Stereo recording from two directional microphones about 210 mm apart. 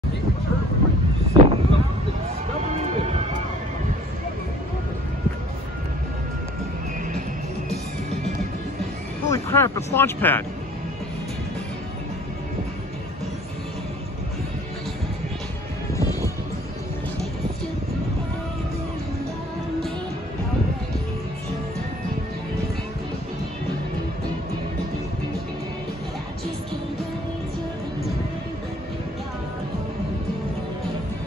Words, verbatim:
Holy crap, it's Launchpad.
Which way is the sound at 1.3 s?
30° right (ahead or behind).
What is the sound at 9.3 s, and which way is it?
Vehicle, 10° left (ahead or behind).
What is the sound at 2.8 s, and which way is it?
Music, 30° right (ahead or behind).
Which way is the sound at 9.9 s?
10° left (ahead or behind).